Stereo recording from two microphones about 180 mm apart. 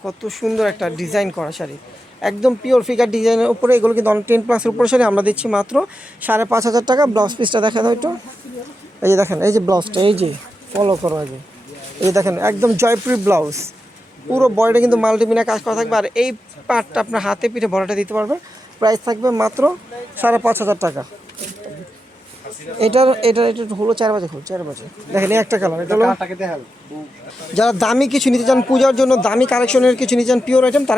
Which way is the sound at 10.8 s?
20° right (ahead or behind).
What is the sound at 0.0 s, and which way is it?
Speech, centre (ahead or behind).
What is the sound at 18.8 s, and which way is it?
Speech, 20° right (ahead or behind).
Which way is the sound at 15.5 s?
Centre (ahead or behind).